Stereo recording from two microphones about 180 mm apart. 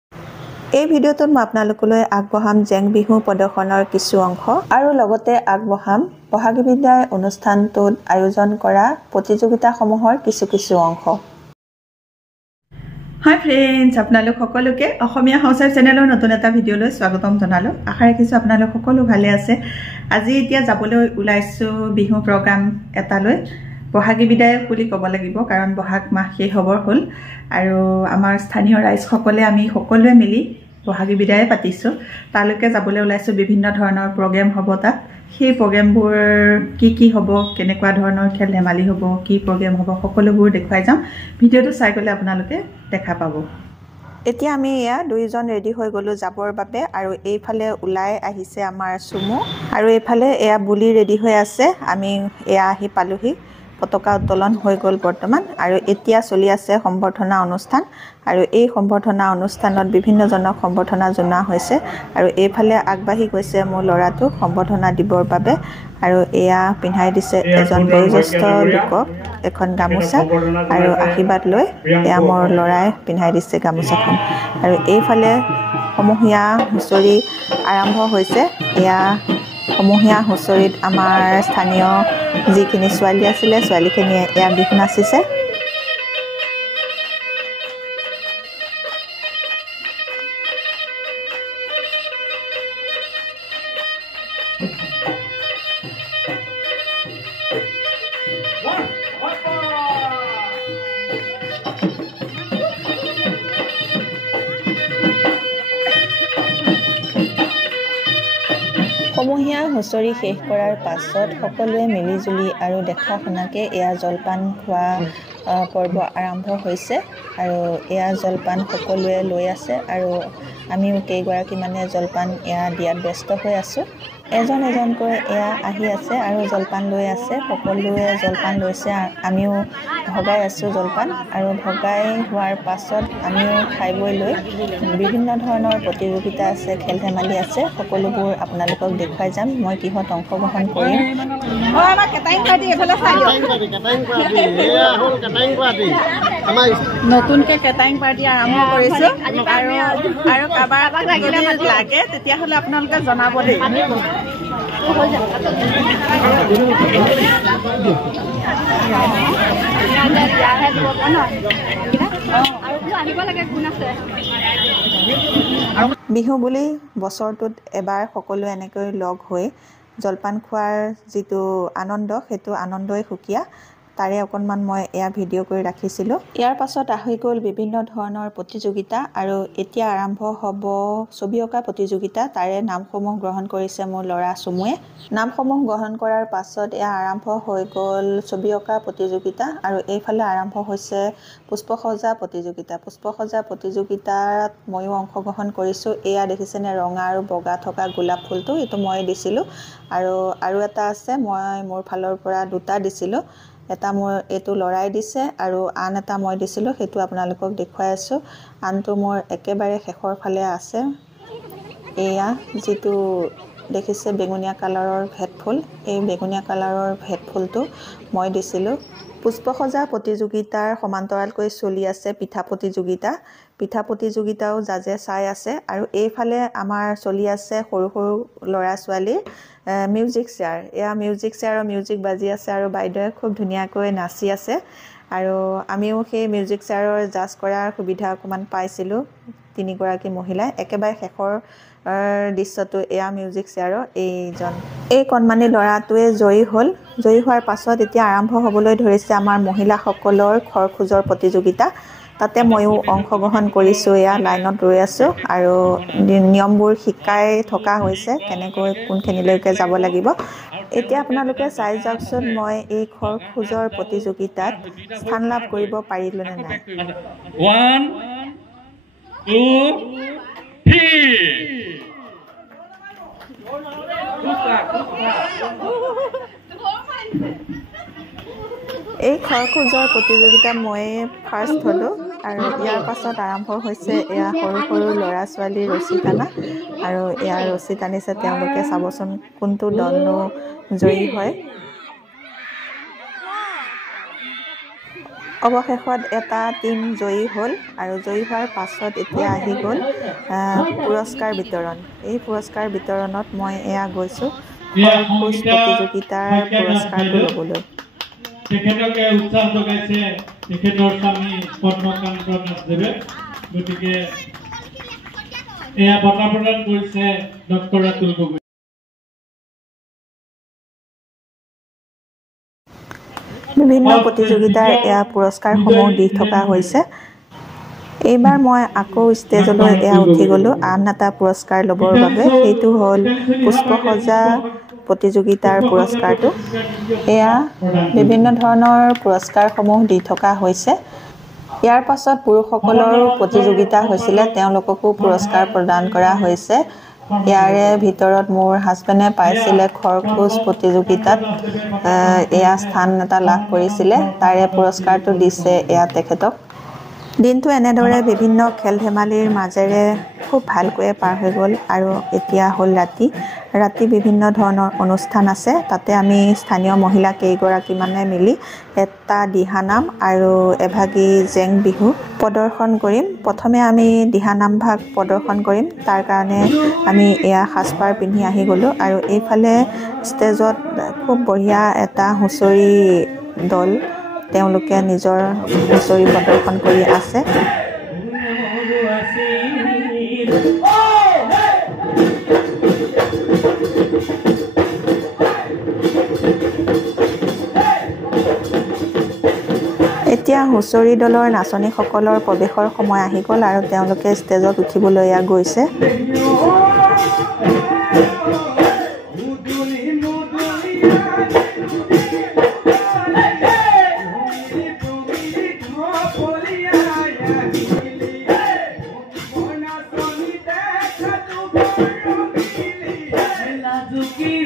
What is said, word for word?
এই ভিডিঅ'টোত মই আপোনালোকলৈ আগবঢ়াম জেং বিহু প্ৰদৰ্শনৰ কিছু অংশ আৰু লগতে আগবঢ়াম বহাগী বিদায় অনুষ্ঠানটোত আয়োজন কৰা প্ৰতিযোগিতাসমূহৰ কিছু কিছু অংশ। হাই ফ্ৰেণ্ডছ, আপোনালোক সকলোকে অসমীয়া হাউচাৰ চেনেলৰ নতুন এটা ভিডিঅ'লৈ স্বাগতম জনালোঁ। আশা ৰাখিছোঁ আপোনালোক সকলো ভালে আছে। আজি এতিয়া যাবলৈ ওলাইছোঁ বিহু প্ৰগ্ৰাম এটালৈ। বহাগী বিদায় বুলি ক'ব লাগিব, কাৰণ বহাগ মাহ শেষ হ'বৰ হ'ল আৰু আমাৰ স্থানীয় ৰাইজসকলে আমি সকলোৱে মিলি বহাগী বিদায় পাতিছোঁ। তালৈকে যাবলৈ ওলাইছোঁ। বিভিন্ন ধৰণৰ প্ৰগ্ৰেম হ'ব তাত। সেই প্ৰগ্ৰেমবোৰ কি কি হ'ব, কেনেকুৱা ধৰণৰ খেল ধেমালি হ'ব, কি প্ৰগ্ৰেম হ'ব, সকলোবোৰ দেখুৱাই যাম। ভিডিঅ'টো চাই গ'লে আপোনালোকে দেখা পাব। এতিয়া আমি এয়া দুইজন ৰেডি হৈ গ'লোঁ যাবৰ বাবে, আৰু এইফালে ওলাই আহিছে আমাৰ চুমু, আৰু এইফালে এয়া বুলি ৰেডি হৈ আছে। আমি এয়া আহি পালোহি। পতাকা উত্তোলন হৈ গ'ল বৰ্তমান, আৰু এতিয়া চলি আছে সম্বৰ্ধনা অনুষ্ঠান। আৰু এই সম্বৰ্ধনা অনুষ্ঠানত বিভিন্নজনক সম্বৰ্ধনা জনোৱা হৈছে, আৰু এইফালে আগবাঢ়ি গৈছে মোৰ ল'ৰাটো সম্বৰ্ধনা দিবৰ বাবে। আৰু এয়া পিন্ধাই দিছে এজন বয়োজ্যেষ্ঠ লোকক এখন গামোচা, আৰু আশীৰ্বাদ লৈ এয়া মোৰ ল'ৰাই পিন্ধাই দিছে গামোচাখন। আৰু এইফালে সমূহীয়া হুঁচৰি আৰম্ভ হৈছে। এয়া সমূহীয়া হুঁচৰিত আমাৰ স্থানীয় যিখিনি ছোৱালী আছিলে, ছোৱালীখিনিয়ে এয়া বিহু নাচিছে। সমূহীয়া হুঁচৰি শেষ কৰাৰ পাছত সকলোৱে মিলিজুলি আৰু দেখা শুনাকৈ এয়া জলপান খোৱা পৰ্ব আৰম্ভ হৈছে। আৰু এয়া জলপান সকলোৱে লৈ আছে, আৰু আমিও কেইগৰাকীমানে জলপান এয়া দিয়াত ব্যস্ত হৈ আছোঁ। এজন এজনকৈ এয়া আহি আছে আৰু জলপান লৈ আছে। সকলোৱে জলপান লৈছে, আমিও ভগাই আছোঁ জলপান। আৰু ভগাই হোৱাৰ পাছত আমিও খাই বৈ লৈ বিভিন্ন ধৰণৰ প্ৰতিযোগিতা আছে, খেল ধেমালি আছে, সকলোবোৰ আপোনালোকক দেখুৱাই যাম মই কিহত অংশগ্ৰহণ কৰিম। নতুনকৈ কেটাৰিং পাৰ্টি আৰম্ভ কৰিছোঁ, আৰু আৰু কাৰোবাৰ লাগিলে লাগে তেতিয়াহ'লে আপোনালোকে জনাব দেই। বিহু বুলি বছৰটোত এবাৰ সকলোৱে এনেকৈ লগ হৈ জলপান খোৱাৰ যিটো আনন্দ, সেইটো আনন্দই সুকীয়া। তাৰে অকণমান মই এয়া ভিডিঅ' কৰি ৰাখিছিলোঁ। ইয়াৰ পাছত আহি গ'ল বিভিন্ন ধৰণৰ প্ৰতিযোগিতা, আৰু এতিয়া আৰম্ভ হ'ব ছবি অঁকা প্ৰতিযোগিতা। তাৰে নামসমূহ গ্ৰহণ কৰিছে মোৰ ল'ৰা চুমুৱে। নামসমূহ গ্ৰহণ কৰাৰ পাছত এয়া আৰম্ভ হৈ গ'ল ছবি অঁকা প্ৰতিযোগিতা, আৰু এইফালে আৰম্ভ হৈছে পুষ্পসজা প্ৰতিযোগিতা। পুষ্পসজা প্ৰতিযোগিতাত ময়ো অংশগ্ৰহণ কৰিছোঁ। এয়া দেখিছেনে ৰঙা আৰু বগা থকা গোলাপ ফুলটো, এইটো মই দিছিলোঁ। আৰু আৰু এটা আছে, মই মোৰ ফালৰ পৰা দুটা দিছিলোঁ। এটা মোৰ এইটো ল'ৰাই দিছে, আৰু আন এটা মই দিছিলোঁ, সেইটো আপোনালোকক দেখুৱাই আছোঁ। আনটো মোৰ একেবাৰে শেষৰ ফালে আছে। এয়া যিটো দেখিছে বেঙুনীয়া কালাৰৰ ভেট ফুল, এই বেঙুনীয়া কালাৰৰ ভেট ফুলটো মই দিছিলোঁ। পুষ্পসজা প্ৰতিযোগিতাৰ সমান্তৰালকৈ চলি আছে পিঠা প্ৰতিযোগিতা পিঠা প্ৰতিযোগিতাও জাজে চাই আছে আৰু এইফালে আমাৰ চলি আছে সৰু সৰু লৰা ছোৱালী মিউজিক চেয়াৰ এয়া মিউজিক চেয়াৰৰ মিউজিক বাজি আছে আৰু বাইদেৱে খুব ধুনীয়াকৈ নাচি আছে আৰু আমিও সেই মিউজিক চেয়াৰৰ জাজ কৰাৰ সুবিধা অকমান পাইছিলো তিনি গৰাকী মহিলা একেবাৰে শেষৰ দৃশ্যটো এয়া মিউজিক চেয়াৰৰ এইজন এই কণমানি লৰাটোৱে জয়ী হল জয়ী হোৱাৰ পাছত এতিয়া আৰম্ভ হ'বলৈ ধৰিছে আমাৰ মহিলাসকলৰ খৰখুজৰ প্ৰতিযোগিতা তাতে ময়ো অংশগ্ৰহণ কৰিছো এয়া লাইনত ৰৈ আছো আৰু নিয়মবোৰ শিকাই থকা হৈছে কেনেকৈ কোনখিনিলৈকে যাব লাগিব এতিয়া আপোনালোকে চাই যাওকচোন মই এই খৰখুজৰ প্ৰতিযোগিতাত স্থান লাভ কৰিব পাৰিলো নে নাই one two three এই খৰখুজৰ প্ৰতিযোগিতাত মই ফাৰ্ষ্ট হলো আৰু ইয়াৰ পাছত আৰম্ভ হৈছে এয়া সৰু সৰু লৰা ছোৱালী ৰছী টানা আৰু এয়া ৰছী টানিছে তেওঁলোকে চাবচোন কোনটো দলনো জয়ী হয় অৱশেষত এটা টিম জয়ী হল আৰু জয়ী হোৱাৰ পাছত এতিয়া আহি গল পুৰস্কাৰ বিতৰণ এই পুৰস্কাৰ বিতৰণত মই এয়া গৈছো খৰখুজ প্ৰতিযোগিতাৰ পুৰস্কাৰটো ল'বলৈ তেখেতকে উৎসাহ যোগাইছে তেখেতৰ স্বামী পদ্মকান্ত নাথদেৱে গতিকে এয়া বঁটা প্ৰদান কৰিছে ডক্টৰ ৰাতুল গগৈ বিভিন্ন প্ৰতিযোগিতাৰ এয়া পুৰস্কাৰসমূহ দি থকা হৈছে এইবাৰ মই আকৌ ষ্টেজলৈ এয়া উঠি গলো আন এটা পুৰস্কাৰ ল'বৰ বাবে সেইটো হ'ল পুষ্পসজা প্ৰতিযোগিতাৰ পুৰস্কাৰটো এয়া বিভিন্ন ধৰণৰ পুৰস্কাৰসমূহ দি থকা হৈছে ইয়াৰ পাছত পুৰুষসকলৰো প্ৰতিযোগিতা হৈছিল তেওঁলোককো পুৰস্কাৰ প্ৰদান কৰা হৈছে ইয়াৰে ভিতৰত মোৰ হাজবেণ্ডে পাইছিলে খৰখুজ প্ৰতিযোগিতাত এয়া স্থান এটা লাভ কৰিছিলে তাৰে পুৰস্কাৰটো দিছে এয়া তেখেতক দিনটো এনেদৰে বিভিন্ন খেল ধেমালিৰ মাজেৰে খুব ভালকৈ পাৰ হৈ গ'ল আৰু এতিয়া হ'ল ৰাতি ৰাতি বিভিন্ন ধৰণৰ অনুষ্ঠান আছে তাতে আমি স্থানীয় মহিলা কেইগৰাকী মানে মিলি এটা দিহানাম আৰু এভাগী জেং বিহু প্ৰদৰ্শন কৰিম প্ৰথমে আমি দিহানাম ভাগ প্ৰদৰ্শন কৰিম তাৰ কাৰণে আমি এয়া সাজপাৰ পিন্ধি আহি গলো আৰু এইফালে ষ্টেজত খুব বঢ়িয়া এটা হুঁচৰি দল তেওঁলোকে নিজৰ হুঁচৰি প্ৰদৰ্শন কৰি আছে এতিয়া হুঁচৰি দলৰ নাচনীসকলৰ প্ৰৱেশৰ সময় আহি গ'ল আৰু তেওঁলোকে ষ্টেজত উঠিবলৈ গৈছে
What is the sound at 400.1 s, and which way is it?
Speech, centre (ahead or behind).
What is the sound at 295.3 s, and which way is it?
A woman's voice, centre (ahead or behind).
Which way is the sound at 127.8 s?
10° right (ahead or behind).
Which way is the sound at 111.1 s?
20° left (ahead or behind).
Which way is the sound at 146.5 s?
20° right (ahead or behind).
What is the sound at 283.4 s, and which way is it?
A woman's voice, centre (ahead or behind).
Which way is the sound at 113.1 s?
15° left (ahead or behind).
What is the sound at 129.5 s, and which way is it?
Speech, 10° right (ahead or behind).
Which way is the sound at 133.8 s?
Centre (ahead or behind).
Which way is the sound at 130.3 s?
Centre (ahead or behind).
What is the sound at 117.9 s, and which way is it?
Speech, centre (ahead or behind).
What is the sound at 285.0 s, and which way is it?
A woman's voice, centre (ahead or behind).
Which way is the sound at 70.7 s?
Centre (ahead or behind).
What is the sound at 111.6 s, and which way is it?
Speech, centre (ahead or behind).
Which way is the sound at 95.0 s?
30° left (ahead or behind).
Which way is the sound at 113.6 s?
Centre (ahead or behind).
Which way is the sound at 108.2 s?
25° left (ahead or behind).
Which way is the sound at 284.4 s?
15° left (ahead or behind).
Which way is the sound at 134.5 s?
60° right (ahead or behind).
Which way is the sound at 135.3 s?
Centre (ahead or behind).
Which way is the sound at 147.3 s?
25° left (ahead or behind).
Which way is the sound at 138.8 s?
Centre (ahead or behind).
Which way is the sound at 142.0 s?
15° left (ahead or behind).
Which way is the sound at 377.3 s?
Centre (ahead or behind).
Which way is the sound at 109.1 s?
Centre (ahead or behind).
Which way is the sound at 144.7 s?
5° right (ahead or behind).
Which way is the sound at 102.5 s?
25° left (ahead or behind).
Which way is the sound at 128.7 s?
Centre (ahead or behind).